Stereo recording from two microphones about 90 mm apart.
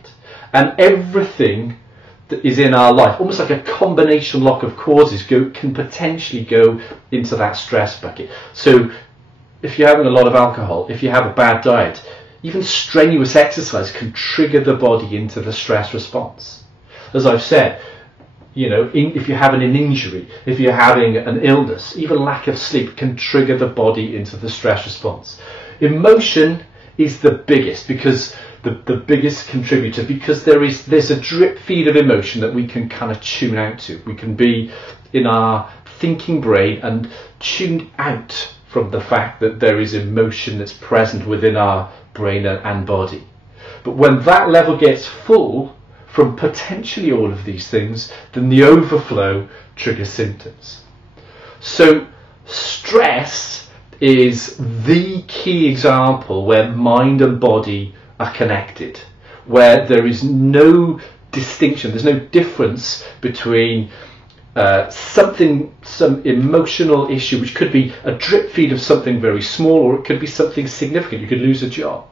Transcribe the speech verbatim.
And everything that is in our life, almost like a combination lock of causes, go, can potentially go into that stress bucket. So if you're having a lot of alcohol, if you have a bad diet, even strenuous exercise can trigger the body into the stress response. As I've said, you know, in, if you're having an injury, if you're having an illness, even lack of sleep can trigger the body into the stress response. Emotion is the biggest, because the, the biggest contributor, because there is there's a drip feed of emotion that we can kind of tune out to. We can be in our thinking brain and tuned out from the fact that there is emotion that's present within our brain and body. But when that level gets full from potentially all of these things, then the overflow triggers symptoms. So stress is the key example where mind and body are connected, where there is no distinction, there's no difference between uh, something, some emotional issue, which could be a drip feed of something very small, or it could be something significant. You could lose a job.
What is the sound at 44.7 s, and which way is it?
Speech, 15° left (ahead or behind).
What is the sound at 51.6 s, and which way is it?
Speech, 5° left (ahead or behind).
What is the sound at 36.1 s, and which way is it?
Speech, 5° left (ahead or behind).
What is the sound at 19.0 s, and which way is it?
Speech, 15° left (ahead or behind).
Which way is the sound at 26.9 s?
15° left (ahead or behind).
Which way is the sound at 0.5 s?
15° left (ahead or behind).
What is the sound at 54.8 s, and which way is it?
Speech, 5° left (ahead or behind).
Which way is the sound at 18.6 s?
5° left (ahead or behind).